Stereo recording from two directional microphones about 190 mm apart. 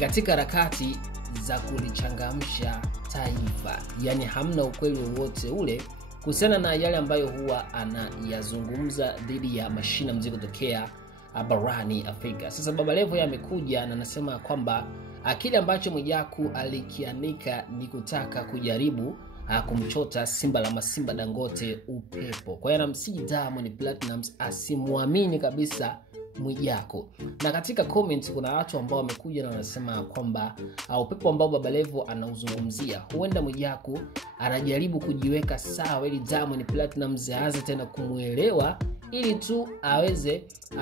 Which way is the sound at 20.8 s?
50° left (ahead or behind).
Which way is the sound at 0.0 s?
50° left (ahead or behind).